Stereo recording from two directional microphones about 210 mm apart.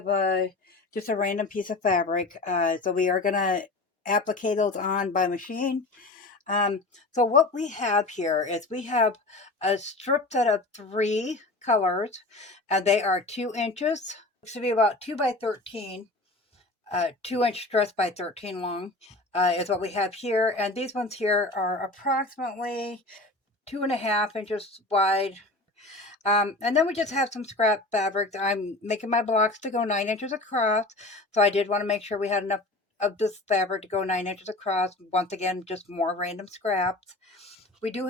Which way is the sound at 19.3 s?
30° left (ahead or behind).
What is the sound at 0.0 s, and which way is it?
Speech, 45° left (ahead or behind).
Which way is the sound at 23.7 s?
30° left (ahead or behind).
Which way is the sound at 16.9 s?
30° left (ahead or behind).